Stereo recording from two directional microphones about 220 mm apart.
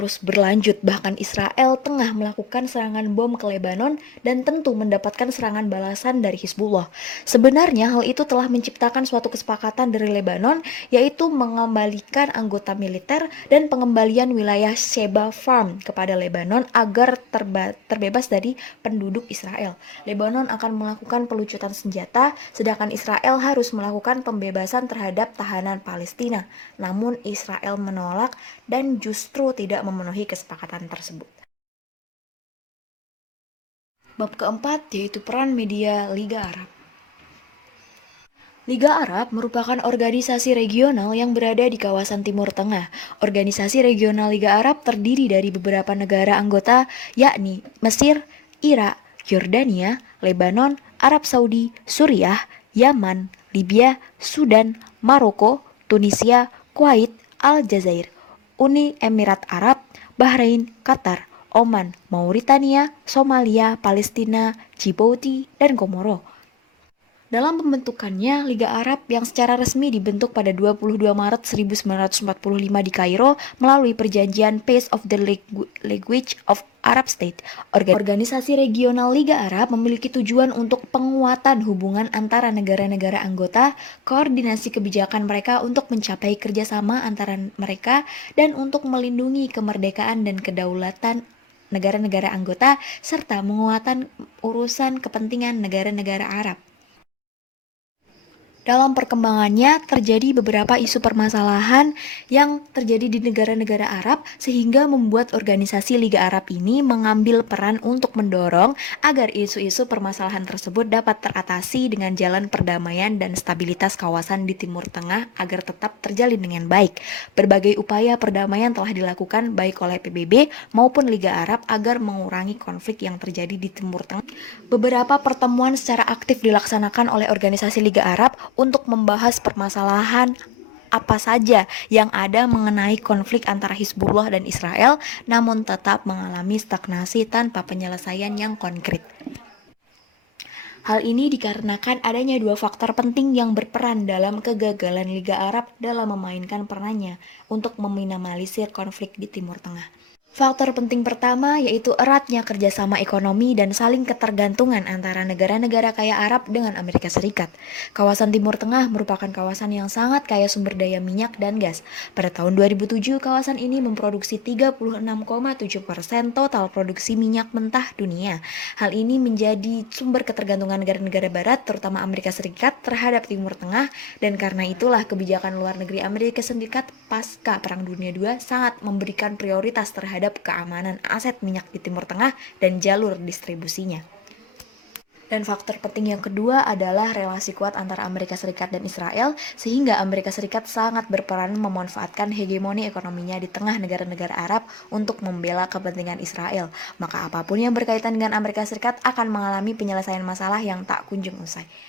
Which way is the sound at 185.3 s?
20° left (ahead or behind).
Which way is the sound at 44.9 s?
40° left (ahead or behind).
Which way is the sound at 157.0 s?
45° left (ahead or behind).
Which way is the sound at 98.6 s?
35° left (ahead or behind).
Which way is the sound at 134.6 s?
55° left (ahead or behind).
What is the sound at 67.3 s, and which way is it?
Speech, 20° left (ahead or behind).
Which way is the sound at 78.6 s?
30° left (ahead or behind).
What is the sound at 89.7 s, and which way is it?
A woman's voice, 40° left (ahead or behind).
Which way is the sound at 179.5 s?
45° left (ahead or behind).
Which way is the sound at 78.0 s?
15° left (ahead or behind).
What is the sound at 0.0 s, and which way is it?
A woman's voice, 40° left (ahead or behind).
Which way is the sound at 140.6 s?
15° left (ahead or behind).